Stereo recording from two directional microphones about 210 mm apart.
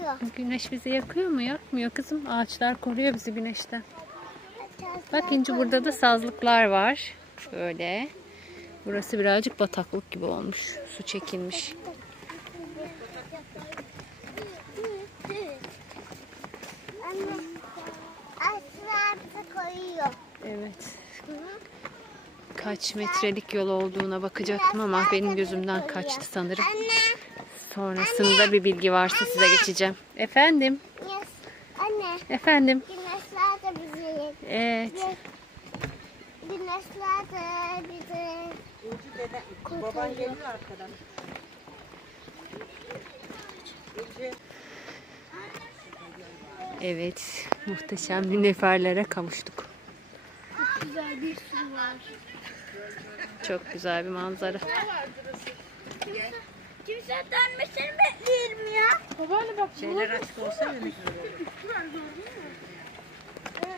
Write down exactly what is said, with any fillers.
Güneş bizi yakıyor mu? Yakmıyor kızım. Ağaçlar koruyor bizi güneşten. Bak İnci, burada da sazlıklar var. Böyle. Burası birazcık bataklık gibi olmuş. Su çekilmiş. Evet. Kaç metrelik yol olduğuna bakacaktım ama benim gözümden kaçtı sanırım. Sonrasında bir bilgi varsa size geçeceğim. Efendim? Anne. Efendim? Güneşler de bizi. Evet. Güneşler de bizi. Baban geliyor arkadan. Evet. Muhteşem bir neferlere kavuştuk. Çok güzel bir su var. Çok güzel bir manzara. Kimse dönmesini bekleyelim ya. Babaanne bak. Şeyler açık olsa yemek olur.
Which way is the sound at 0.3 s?
Centre (ahead or behind).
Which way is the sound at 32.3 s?
10° left (ahead or behind).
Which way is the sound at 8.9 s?
10° left (ahead or behind).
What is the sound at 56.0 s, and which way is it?
Speech, 35° right (ahead or behind).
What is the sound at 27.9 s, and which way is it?
A child's voice, 25° left (ahead or behind).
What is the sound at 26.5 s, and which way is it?
A child's voice, 25° left (ahead or behind).